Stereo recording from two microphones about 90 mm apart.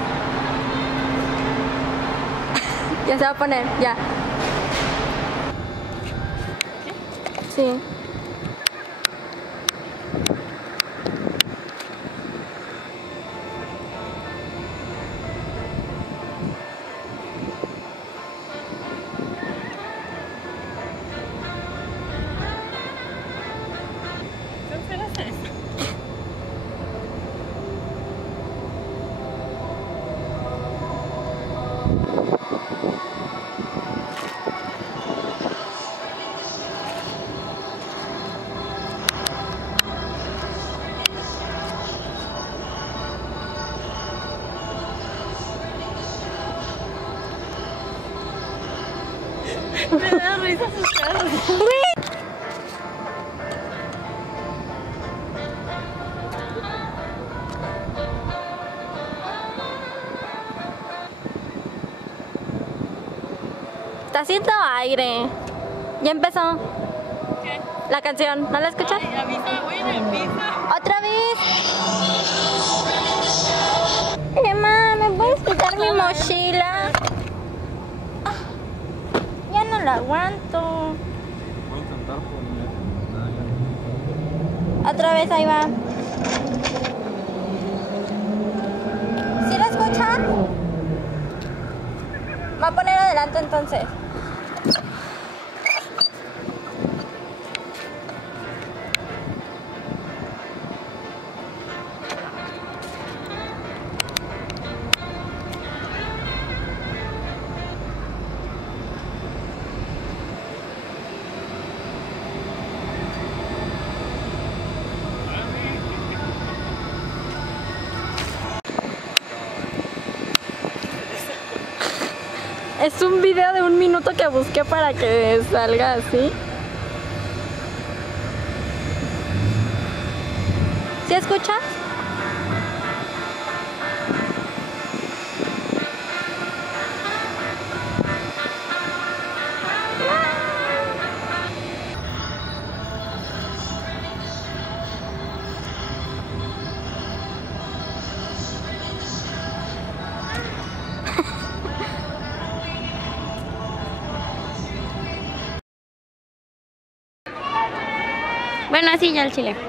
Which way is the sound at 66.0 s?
15° right (ahead or behind).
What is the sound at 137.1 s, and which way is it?
Vehicle, 5° left (ahead or behind).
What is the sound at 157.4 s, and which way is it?
Sheep, centre (ahead or behind).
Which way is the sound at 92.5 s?
10° left (ahead or behind).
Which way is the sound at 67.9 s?
15° right (ahead or behind).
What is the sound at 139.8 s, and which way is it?
Music, 5° left (ahead or behind).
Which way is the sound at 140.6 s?
20° left (ahead or behind).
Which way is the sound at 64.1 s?
20° right (ahead or behind).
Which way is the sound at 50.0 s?
20° right (ahead or behind).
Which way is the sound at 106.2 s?
30° left (ahead or behind).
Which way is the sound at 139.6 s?
30° left (ahead or behind).